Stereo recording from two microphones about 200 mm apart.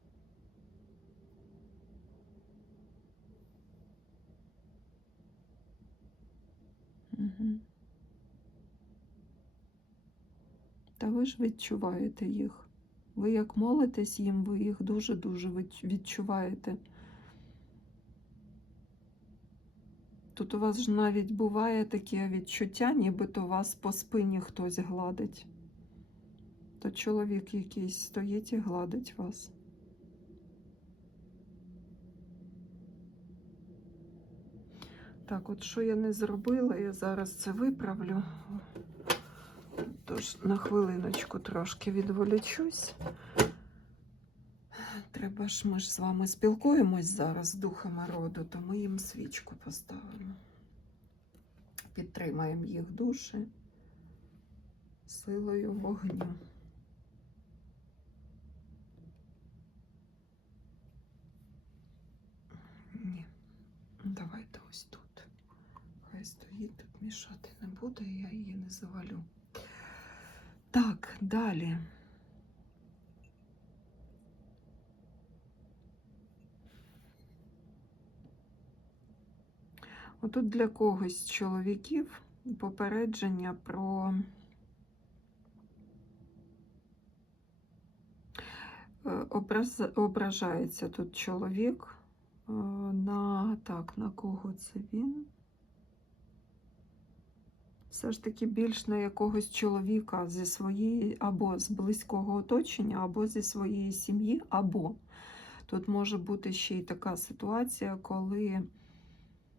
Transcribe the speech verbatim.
Угу. Та ви ж відчуваєте їх. Ви як молитесь їм, ви їх дуже-дуже відчуваєте. Тут у вас ж навіть буває таке відчуття, нібито вас по спині хтось гладить. То чоловік якийсь стоїть і гладить вас. Так, от що я не зробила, я зараз це виправлю. Тож на хвилиночку трошки відволічусь. Треба ж, ми ж з вами спілкуємось зараз з духами роду, то ми їм свічку поставимо. Підтримаємо їх душі силою вогню. Ні, давайте ось тут. Хай стоїть, тут мішати не буде, я її не завалю. Так, далі. Отут для когось з чоловіків попередження про Образ... ображається тут чоловік на, так, на кого це він? Все ж таки більш на якогось чоловіка зі своєї, або з близького оточення, або зі своєї сім'ї, або тут може бути ще й така ситуація, коли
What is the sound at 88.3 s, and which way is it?
Speech, 10° left (ahead or behind).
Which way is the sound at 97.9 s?
5° right (ahead or behind).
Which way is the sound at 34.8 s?
5° left (ahead or behind).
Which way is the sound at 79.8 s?
10° left (ahead or behind).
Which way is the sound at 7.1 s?
5° left (ahead or behind).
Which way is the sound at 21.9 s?
10° left (ahead or behind).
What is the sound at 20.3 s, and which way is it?
Speech, 10° left (ahead or behind).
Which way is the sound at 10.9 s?
10° left (ahead or behind).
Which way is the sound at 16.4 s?
10° left (ahead or behind).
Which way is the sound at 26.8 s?
10° left (ahead or behind).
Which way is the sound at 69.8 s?
15° left (ahead or behind).